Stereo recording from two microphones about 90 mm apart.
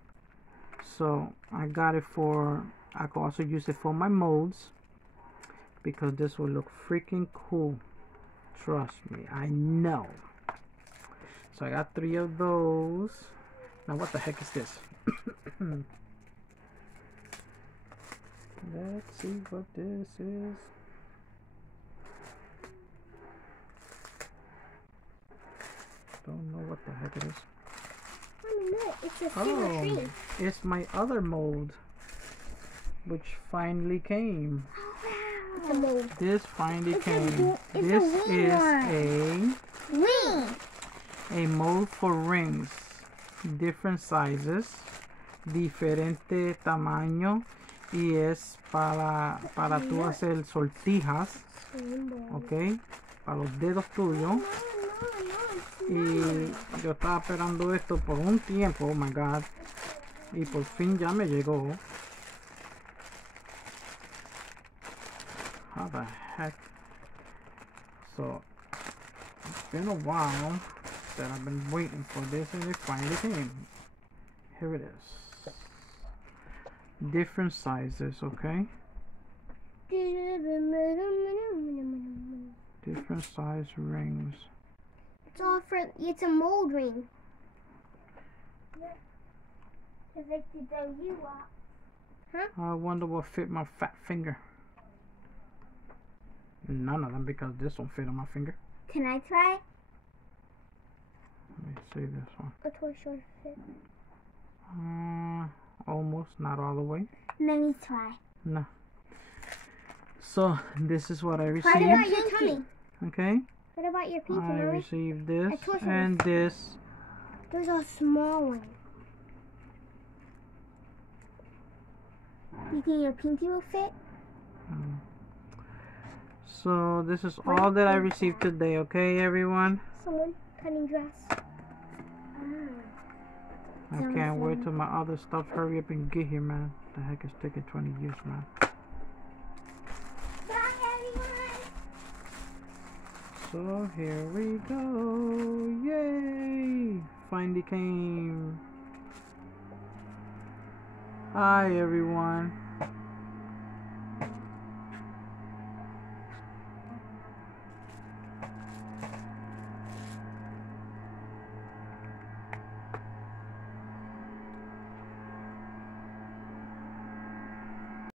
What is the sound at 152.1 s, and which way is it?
Speech, 20° left (ahead or behind).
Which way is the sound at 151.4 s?
5° left (ahead or behind).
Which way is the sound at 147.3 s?
20° right (ahead or behind).